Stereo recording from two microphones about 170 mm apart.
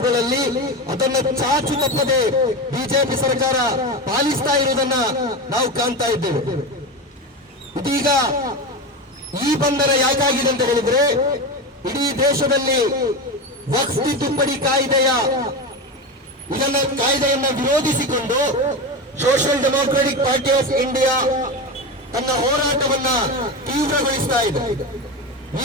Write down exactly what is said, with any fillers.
ಅದನ್ನ ಚಾಚು ತಪ್ಪದೆ ಬಿಜೆಪಿ ಸರ್ಕಾರ ಪಾಲಿಸ್ತಾ ಇರುವುದನ್ನ ನಾವು ಕಾಣ್ತಾ ಇದ್ದೇವೆ. ಇದೀಗ ಈ ಬಂಧನ ಯಾಕಾಗಿದೆ ಅಂತ ಹೇಳಿದ್ರೆ, ಇಡೀ ದೇಶದಲ್ಲಿ ವಕ್ಫ್ ತಿದ್ದುಪಡಿ ಕಾಯ್ದೆಯ ಇದನ್ನ ಕಾಯ್ದೆಯನ್ನ ವಿರೋಧಿಸಿಕೊಂಡು social democratic party of India ತನ್ನ ಹೋರಾಟವನ್ನ ತೀವ್ರಗೊಳಿಸ್ತಾ ಇದೆ.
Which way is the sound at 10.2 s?
20° right (ahead or behind).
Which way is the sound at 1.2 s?
60° right (ahead or behind).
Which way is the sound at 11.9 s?
60° right (ahead or behind).